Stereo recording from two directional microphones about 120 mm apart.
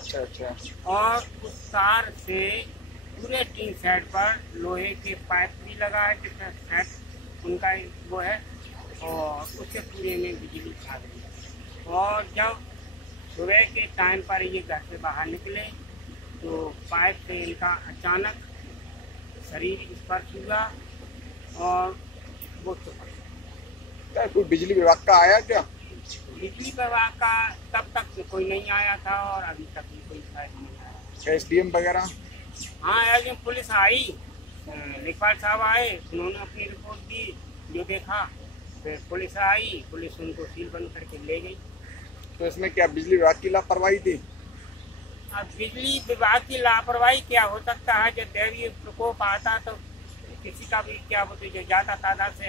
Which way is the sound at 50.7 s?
30° left (ahead or behind).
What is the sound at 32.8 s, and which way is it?
Speech, 45° left (ahead or behind).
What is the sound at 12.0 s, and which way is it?
Speech, 45° left (ahead or behind).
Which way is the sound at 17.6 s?
40° left (ahead or behind).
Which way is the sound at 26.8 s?
40° left (ahead or behind).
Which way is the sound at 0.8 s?
35° left (ahead or behind).